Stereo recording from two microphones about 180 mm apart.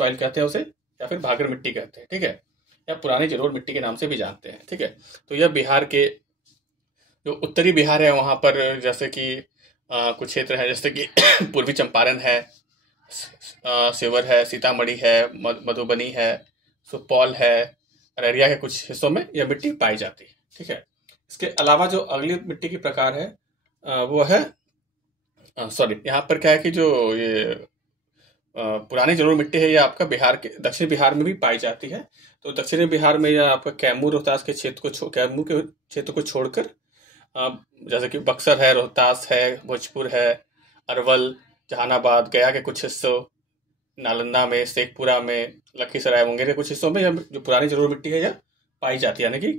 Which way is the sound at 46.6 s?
40° right (ahead or behind).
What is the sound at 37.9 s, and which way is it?
Speech, 45° right (ahead or behind).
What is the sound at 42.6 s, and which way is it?
Speech, 40° right (ahead or behind).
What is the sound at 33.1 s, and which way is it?
Speech, 40° right (ahead or behind).